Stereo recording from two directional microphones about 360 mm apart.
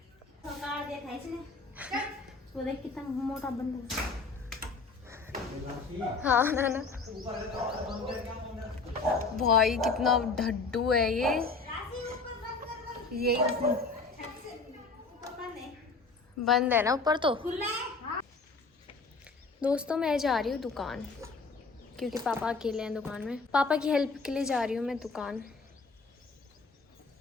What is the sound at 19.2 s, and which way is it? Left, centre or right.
A woman's voice, centre.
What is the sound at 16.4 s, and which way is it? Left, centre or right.
A woman's voice, centre.